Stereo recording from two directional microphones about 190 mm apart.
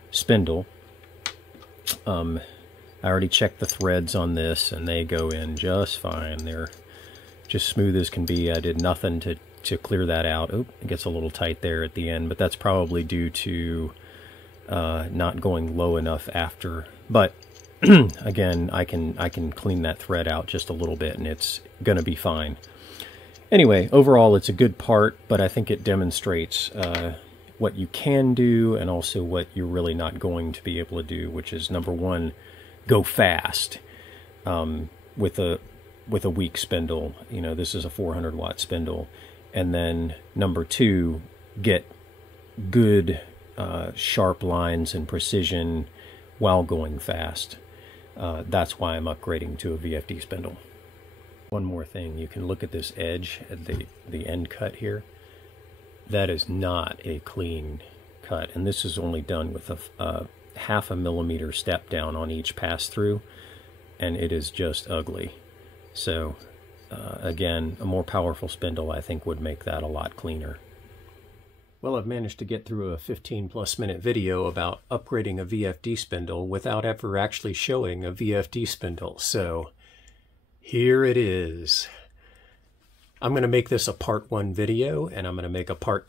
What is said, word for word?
spindle. Um, I already checked the threads on this, and they go in just fine. They're just smooth as can be. I did nothing to, to clear that out. Oh, it gets a little tight there at the end, but that's probably due to uh, not going low enough after. But again, I can I can clean that thread out just a little bit, and it's going to be fine. Anyway, overall, it's a good part, but I think it demonstrates uh, what you can do and also what you're really not going to be able to do, which is, number one, go fast um, with a with a weak spindle. You know, this is a four hundred watt spindle. And then number two, get good uh, sharp lines and precision while going fast. Uh, that's why I'm upgrading to a V F D spindle. One more thing, you can look at this edge at the, the end cut here. That is not a clean cut, and this is only done with a, a half a millimeter step down on each pass through, and it is just ugly. So uh, again, a more powerful spindle I think would make that a lot cleaner. Well, I've managed to get through a fifteen plus minute video about upgrading a V F D spindle without ever actually showing a V F D spindle. So here it is. I'm going to make this a part one video, and I'm going to make a part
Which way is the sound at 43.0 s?
20° right (ahead or behind).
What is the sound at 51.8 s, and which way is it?
Speech, 15° right (ahead or behind).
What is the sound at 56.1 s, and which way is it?
Speech, 15° right (ahead or behind).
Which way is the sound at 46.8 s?
20° right (ahead or behind).